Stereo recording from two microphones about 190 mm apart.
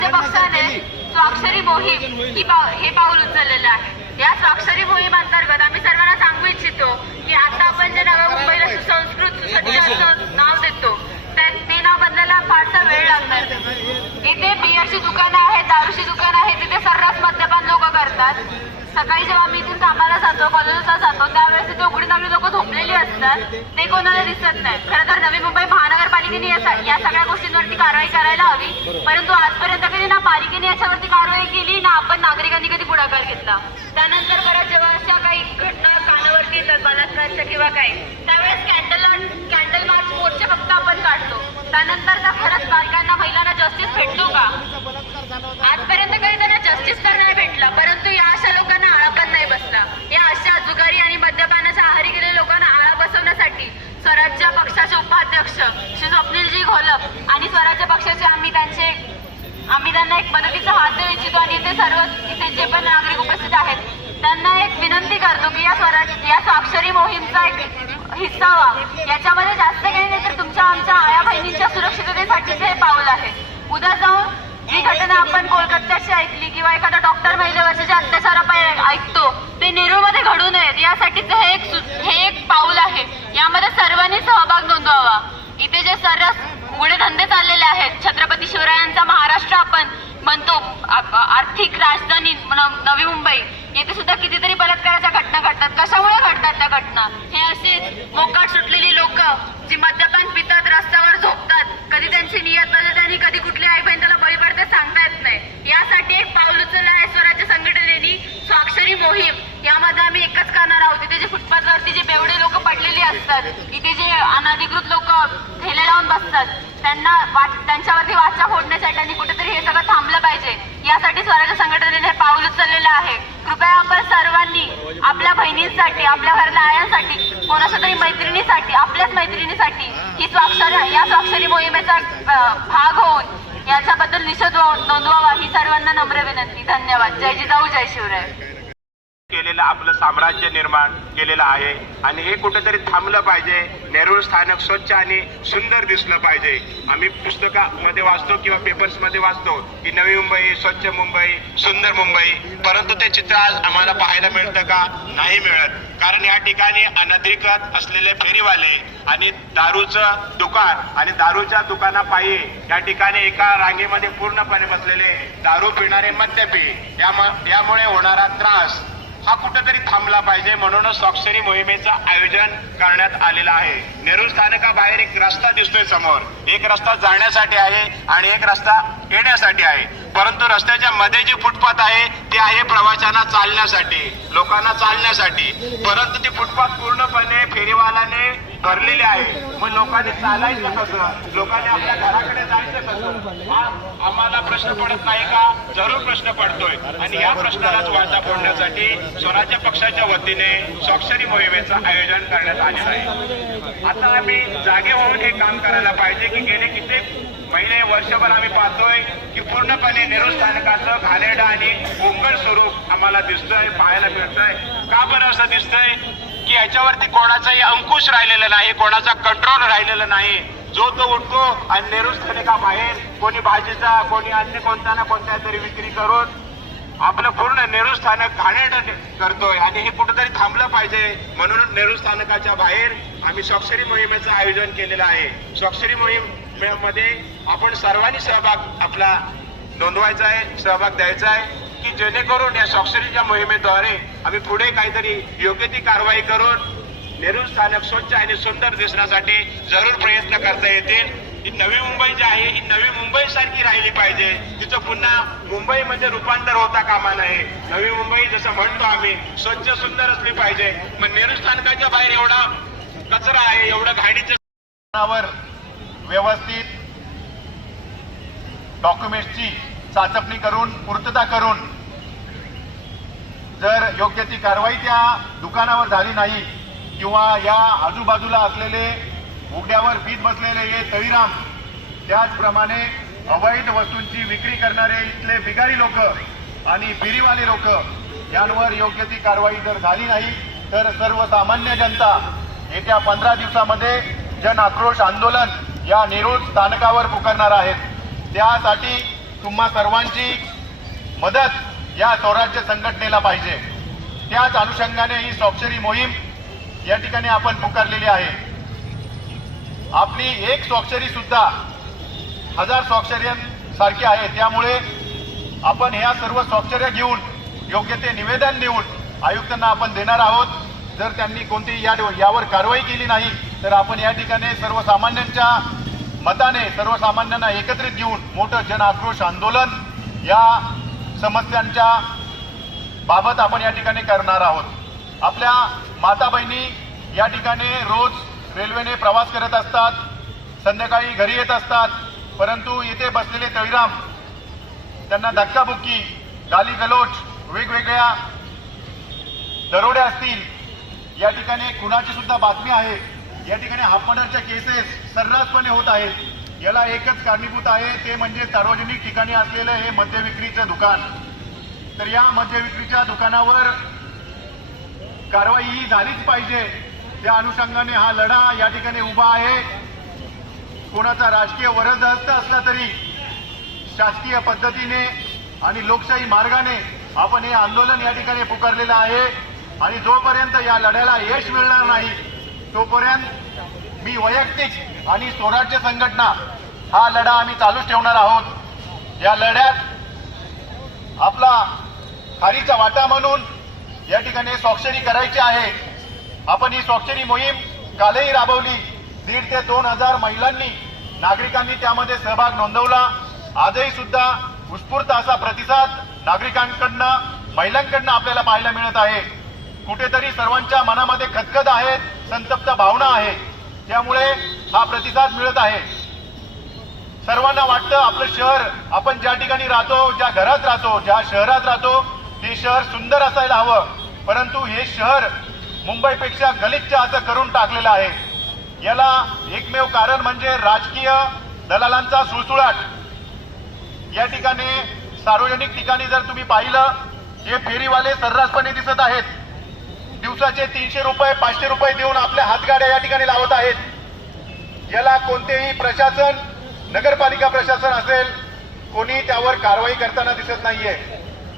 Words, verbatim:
पक्षाने स्वाक्षरी मोहीम ही हे पाऊल उचललेलं आहे। या स्वाक्षरी मोहीम अंतर्गत आम्ही सर्वांना सांगू इच्छितो की आता आपण जे नव्या मुंबईला सुसंस्कृत सुसज्ज नाव देतो ते नाव बदलायला फारसा वेळ लागणार। इथे बियरची दुकानं आहेत, दारूची दुकानं आहेत, तिथे सर्रास मद्यपान लोक करतात। सकाळी जेव्हा मी इथून कामाला जातो, कॉलेजला जातो, त्यावेळेस तिथे उघडी नवी लोक झोपलेली असतात, ते कोणाला दिसत नाही। खरं तर नवी मुंबई महानगरपालिकेने या सगळ्या गोष्टींवरती कारवाई करायला हवी, परंतु आजपर्यंत कधी ना पालिकेने याच्यावरती कारवाई केली ना आपण नागरिकांनी कधी पुढाकार घेतला। त्यानंतर परत जेव्हा अशा काही घटना कानावरती येतात बलात्काराच्या किंवा काही, त्यावेळेस कॅन्डल कॅन्डल मार्च मोर्चे फक्त आपण काढतो। त्यानंतर त्या खरंच बालकांना महिलांना जस्टिस भेटतो का? आजपर्यंत कधी त्यांना जस्टिस तर नाही भेटला, परंतु या अशा लोकांना आळा पण नाही बसला। या अशा जुगारी आणि मद्यपानाच्या आहारी गेलेल्या लोकांना आळा बसवण्यासाठी स्वराज्य पक्षाचे उपाध्यक्ष श्री स्वप्नीलजी घोलप आणि स्वराज्य पक्षाचे आम्ही त्यांचे आम्ही त्यांना एक मदतीचा हात देऊ इच्छितो आणि इथे सर्व इथे जे पण नागरिक उपस्थित आहेत त्यांना एक विनंती करतो की या स्वराज या स्वाक्षरी मोहीमचा एक हिस्सा व्हा। याच्यामध्ये जास्त काही नाही तर तुमच्या आमच्या आया बहिणींच्या सुरक्षिततेसाठीच हे पाऊल आहे। उद्या जाऊन जी घटना आपण कोलकात्याची ऐकली किंवा एखादा डॉक्टर महिलेवरचे जे अत्याचार आपण ऐकतो ते नेरूळमध्ये घडू नयेत यासाठीच हे एक हे एक पाऊल आहे। यामध्ये सर्वांनी सहभाग नोंदवावा। इथे जे सर्रास उघडे धंदे चाललेले आहेत, छत्रपती शिवरायांचा महाराष्ट्र आपण म्हणतो, आर्थिक राजधानी नवी मुंबई, येथे सुद्धा कितीतरी बलात्काराच्या घटना घडतात। कशामुळे घडतात त्या घटना? हे असेच मोकाट सुटलेली लोक जी मद्यपान पितात, रस्त्यावर झोपतात, कधी त्यांची नियत बदलते आणि कधी कुठली आई बहीण त्याला बळी पडते सांगता येत नाही। यासाठी एक पाऊल उचललं आहे स्वराज्य संघटनेने, स्वाक्षरी मोहीम। यामध्ये आम्ही एकच करणार आहोत, इथे जे फुटपाथवरती जे बेवडे लोक पडलेले असतात, इथे जे अनधिकृत लोक ठेले लावून बसतात, त्यांना त्यांच्यावरती वाचा फोडण्यासाठी आणि कुठेतरी हे सगळं थांबलं पाहिजे, यासाठी स्वराज्य संघटनेने हे पाऊल उचललेलं आहे। कृपया आपण सर्वांनी आपल्या बहिणींसाठी, आपल्या घरातल्या आयांसाठी, कोणाच्या तरी मैत्रिणीसाठी, आपल्याच मैत्रिणीसाठी ही स्वाक्षरी या स्वाक्षरी मोहिमेचा भाग होऊन याच्याबद्दल निषेध नोंदवावा ही सर्वांना नम्र विनंती। धन्यवाद। जय जिजाऊ, जय शिवराय। केलेलं आपलं साम्राज्य निर्माण केलेलं आहे आणि हे कुठेतरी थांबलं पाहिजे। नेरूळ स्थानक स्वच्छ आणि सुंदर दिसलं पाहिजे। आम्ही पुस्तकामध्ये वाचतो किंवा पेपर्स मध्ये वाचतो की नवी मुंबई, स्वच्छ मुंबई, सुंदर मुंबई, परंतु ते चित्र आज आम्हाला पाहायला मिळतं का? नाही मिळत। कारण या ठिकाणी अनधिकृत असलेले फेरीवाले आणि दारूचं दुकान आणि दारूच्या दुकानापायी या ठिकाणी एका रांगेमध्ये पूर्णपणे बसलेले दारू पिणारे मद्यपी, यामुळे होणारा त्रास हा कुठेतरी थांबला पाहिजे, म्हणूनच स्वाक्षरी मोहिमेचं आयोजन करण्यात आलेलं आहे। नेरूळ स्थानकाबाहेर एक रस्ता दिसतोय समोर, एक रस्ता जाण्यासाठी आहे आणि एक रस्ता येण्यासाठी आहे, परंतु रस्त्याच्या मध्ये जे फुटपाथ आहे ते आहे प्रवाशांना चालण्यासाठी, लोकांना चालण्यासाठी, परंतु ते फुटपाथ पूर्णपणे फेरीवाल्याने भरलेले आहे। मग लोकांनी चालायचं कसं? लोकांनी आपल्या घराकडे जायचं कसं? हा आम्हाला प्रश्न पडत नाही का? जरूर प्रश्न पडतोय आणि या प्रश्नालाच वाचा फोडण्यासाठी स्वराज्य पक्षाच्या वतीने स्वाक्षरी मोहिमेचं आयोजन करण्यात आलेलं आहे। आता आम्ही जागे होऊन हे काम करायला पाहिजे की गेले कित्येक महिने, वर्षभर आम्ही पाहतोय की पूर्णपणे नेरूळ स्थानकाचं घाणेरडं आणि पोंगळ स्वरूप आम्हाला दिसतंय, पाहायला मिळतंय। का बरं असं दिसतंय? की याच्यावरती कोणाचाही अंकुश राहिलेला नाही, कोणाचा कंट्रोल राहिलेला नाही। जो तो उठतो आणि नेरूळ स्थानकाबाहेर कोणी भाजीचा, कोणी अन्य कोणत्या ना कोणत्या तरी विक्री करून आपलं पूर्ण नेरूळ स्थानक घाणेरडं करतोय आणि हे कुठेतरी थांबलं पाहिजे। म्हणून नेरूळ स्थानकाच्या बाहेर आम्ही स्वाक्षरी मोहिमेचं आयोजन केलेलं आहे। स्वाक्षरी मोहीम मध्ये आपण सर्वांनी सहभाग आपला नोंदवायचा आहे, सहभाग द्यायचा आहे की जेणेकरून या स्वाक्षरीच्या मोहिमेद्वारे आम्ही पुढे काहीतरी योग्य ती कारवाई करून नेरूळ स्थानक स्वच्छ आणि सुंदर दिसण्यासाठी जरूर प्रयत्न करता येतील. ही नवी मुंबई जी आहे ही नवी मुंबई सारखी राहिली पाहिजे. तिचं पुन्हा मुंबई म्हणजे रूपांतर होता कामा नये. नवी मुंबई जसं म्हणतो आम्ही स्वच्छ सुंदर असली पाहिजे. मग नेरूळ स्थानकाच्या बाहेर एवढा कचरा आहे, एवढं घाणीच्या व्यवस्थित डॉक्युमेंटची चाचपणी करून पूर्तता करून जर योग्य ती कारवाई त्या दुकानावर झाली नाही किंवा या आजूबाजूला असलेले उघड्यावर बीज बसलेले हे तळीराम, त्याचप्रमाणे अवैध वस्तूंची विक्री करणारे इथले बिगारी लोक आणि फेरीवाले लोक यांवर योग्य ती कारवाई जर झाली नाही तर सर्वसामान्य जनता येत्या पंधरा दिवसामध्ये जन आक्रोश आंदोलन या नेरूळ स्थानकावर पुकारणार आहेत. त्यासाठी तुम्हा सर्वांची मदत या स्वराज्य संघटनेला पाहिजे. त्याच अनुषंगाने ही स्वाक्षरी मोहीम या ठिकाणी आपण पुकारलेली आहे. आपली एक स्वाक्षरी सुद्धा हजार स्वाक्षऱ्यांसारखी आहे. त्यामुळे आपण ह्या सर्व स्वाक्षऱ्या घेऊन योग्य ते निवेदन देऊन आयुक्तांना आपण देणार आहोत. जर त्यांनी कोणती या यावर कारवाई केली नाही तर आपण या ठिकाणी सर्वसामान्यांच्या मताने सर्वसामान्यांना एकत्रित घेऊन मोठं जन आक्रोश आंदोलन या समस्यांच्या बाबत आपण या ठिकाणी करणार आहोत. आपल्या माता बहिणी या ठिकाणी रोज रेल्वेने प्रवास करत असतात, संध्याकाळी घरी येत असतात, परंतु इथे बसलेले तळीराम त्यांना धक्काबुक्की, गाली गलोच, वेगवेगळ्या दरोडे असतील, या ठिकाणी खुनाची सुद्धा बातमी आहे, या ठिकाणी हाफ मर्डरच्या केसेस सर्रासपणे होत आहेत. याला एकच कारणीभूत आहे ते म्हणजे सार्वजनिक ठिकाणी असलेलं हे मद्य विक्रीचं दुकान. तर या मद्य विक्रीच्या दुकानावर कारवाई ही झालीच पाहिजे. त्या अनुषंगाने हा लढा या ठिकाणी उभा आहे. कोणाचा राजकीय वरदहस्त असला तरी शासकीय पद्धतीने आणि लोकशाही मार्गाने आपण हे आंदोलन या ठिकाणी पुकारलेलं आहे. आणि जोपर्यंत या लढ्याला यश मिळणार नाही तोपर्यंत मी वैयक्तिक आणि स्वराज्य संघटना हा लढा आम्ही चालूच ठेवणार आहोत. या लढ्यात आपला खारीचा वाटा म्हणून या ठिकाणी स्वाक्षरी करायची आहे. आपण ही स्वाक्षरी मोहीम कालही राबवली. दीड ते दोन हजार महिलांनी नागरिकांनी त्यामध्ये सहभाग नोंदवला. आजही सुद्धा उत्स्फूर्त असा प्रतिसाद नागरिकांकडनं महिलांकडनं आपल्याला पाहायला मिळत आहे. कुठेतरी सर्वांच्या मनामध्ये खदखद आहे, संतप्त भावना आहे, त्यामुळे हा प्रतिसाद मिळत आहे. सर्वांना वाटतं आपलं शहर, आपण ज्या ठिकाणी राहतो, ज्या घरात राहतो, ज्या शहरात राहतो ते शहर सुंदर असायला हवं, परंतु हे शहर मुंबईपेक्षा गलिच्छ असं करून टाकलेलं आहे. याला एकमेव कारण म्हणजे राजकीय दलालांचा सुळसुळाट. या ठिकाणी सार्वजनिक ठिकाणी जर तुम्ही पाहिलं हे फेरीवाले सर्रासपणे दिसत आहेत. दिवसाचे तीनशे रुपये पाचशे रुपये देऊन आपल्या हातगाड्या या ठिकाणी लावत आहेत. याला कोणतेही प्रशासन, नगरपालिका प्रशासन असेल, कोणी त्यावर कारवाई करताना दिसत नाहीये.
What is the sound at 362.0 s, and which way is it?
A man's voice, 50° right (ahead or behind).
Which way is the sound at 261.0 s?
25° right (ahead or behind).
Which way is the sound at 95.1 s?
15° left (ahead or behind).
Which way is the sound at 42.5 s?
25° left (ahead or behind).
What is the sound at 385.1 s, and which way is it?
Speech, 35° right (ahead or behind).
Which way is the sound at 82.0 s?
Centre (ahead or behind).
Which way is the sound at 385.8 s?
25° right (ahead or behind).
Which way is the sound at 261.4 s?
30° right (ahead or behind).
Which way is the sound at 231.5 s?
45° left (ahead or behind).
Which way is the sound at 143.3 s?
50° left (ahead or behind).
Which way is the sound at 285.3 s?
45° right (ahead or behind).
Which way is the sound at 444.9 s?
Centre (ahead or behind).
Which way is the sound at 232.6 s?
70° left (ahead or behind).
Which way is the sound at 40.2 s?
20° right (ahead or behind).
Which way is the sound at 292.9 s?
25° right (ahead or behind).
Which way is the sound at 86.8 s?
5° right (ahead or behind).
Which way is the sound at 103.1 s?
50° left (ahead or behind).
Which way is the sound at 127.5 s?
Centre (ahead or behind).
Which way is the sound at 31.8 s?
20° right (ahead or behind).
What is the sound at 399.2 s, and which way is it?
A man's voice, 15° left (ahead or behind).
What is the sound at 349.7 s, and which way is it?
A man's voice, 15° right (ahead or behind).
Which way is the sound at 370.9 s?
50° right (ahead or behind).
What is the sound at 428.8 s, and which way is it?
Speech, 5° right (ahead or behind).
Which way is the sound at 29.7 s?
5° right (ahead or behind).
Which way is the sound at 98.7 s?
35° left (ahead or behind).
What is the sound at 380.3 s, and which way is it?
A man's voice, 50° right (ahead or behind).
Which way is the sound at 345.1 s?
5° right (ahead or behind).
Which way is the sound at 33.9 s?
35° right (ahead or behind).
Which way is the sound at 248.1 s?
65° left (ahead or behind).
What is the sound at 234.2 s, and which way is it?
A man's voice, 55° left (ahead or behind).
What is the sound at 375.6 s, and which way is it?
A man's voice, 45° right (ahead or behind).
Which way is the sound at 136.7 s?
5° left (ahead or behind).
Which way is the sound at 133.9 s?
Centre (ahead or behind).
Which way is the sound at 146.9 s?
70° left (ahead or behind).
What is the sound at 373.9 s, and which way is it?
A man's voice, 50° right (ahead or behind).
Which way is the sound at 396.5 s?
5° left (ahead or behind).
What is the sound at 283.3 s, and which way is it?
A man's voice, 50° right (ahead or behind).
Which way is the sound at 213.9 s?
55° right (ahead or behind).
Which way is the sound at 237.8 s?
55° left (ahead or behind).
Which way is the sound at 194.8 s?
40° right (ahead or behind).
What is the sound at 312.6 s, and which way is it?
Speech, 5° right (ahead or behind).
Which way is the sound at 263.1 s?
35° right (ahead or behind).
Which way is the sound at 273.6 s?
5° right (ahead or behind).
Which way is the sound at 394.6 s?
15° left (ahead or behind).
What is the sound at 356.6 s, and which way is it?
A man's voice, 45° right (ahead or behind).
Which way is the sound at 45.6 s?
50° left (ahead or behind).